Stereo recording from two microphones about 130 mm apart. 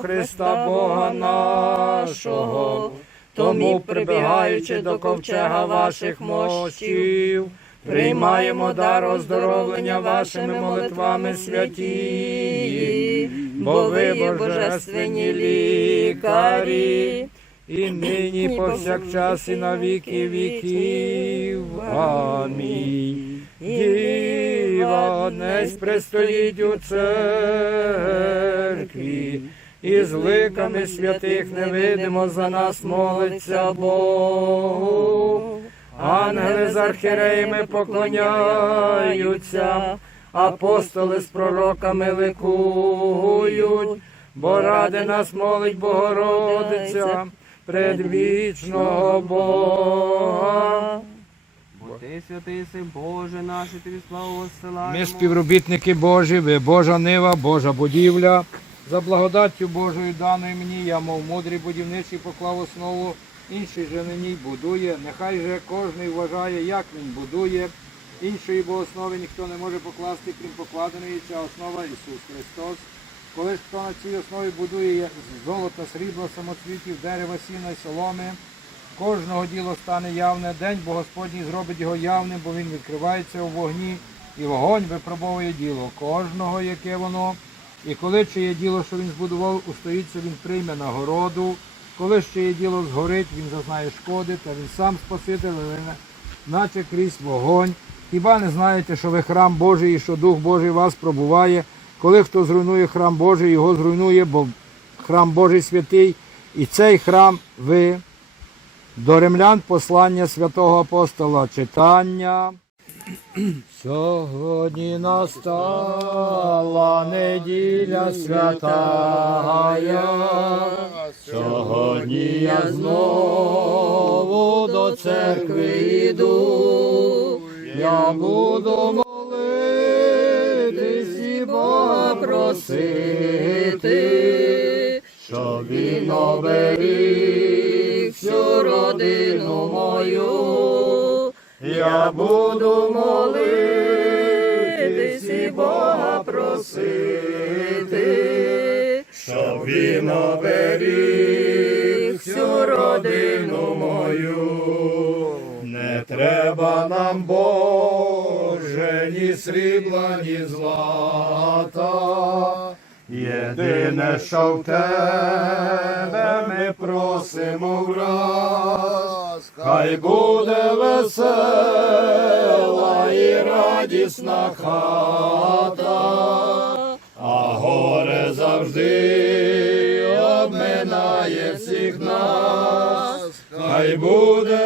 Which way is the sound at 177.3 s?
90° right.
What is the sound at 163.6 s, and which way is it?
Mantra, 10° right (ahead or behind).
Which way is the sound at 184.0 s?
65° right (ahead or behind).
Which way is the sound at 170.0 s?
10° right (ahead or behind).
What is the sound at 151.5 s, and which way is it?
Mantra, 55° right (ahead or behind).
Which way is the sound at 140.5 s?
40° right (ahead or behind).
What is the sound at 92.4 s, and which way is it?
Speech, 20° right (ahead or behind).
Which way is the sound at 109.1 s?
35° right (ahead or behind).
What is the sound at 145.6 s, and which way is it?
Music, 25° right (ahead or behind).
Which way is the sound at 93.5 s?
40° right (ahead or behind).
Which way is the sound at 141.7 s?
Centre (ahead or behind).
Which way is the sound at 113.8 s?
50° right (ahead or behind).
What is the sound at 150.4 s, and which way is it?
Chant, 10° right (ahead or behind).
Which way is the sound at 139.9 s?
60° right (ahead or behind).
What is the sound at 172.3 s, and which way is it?
Music, 70° right (ahead or behind).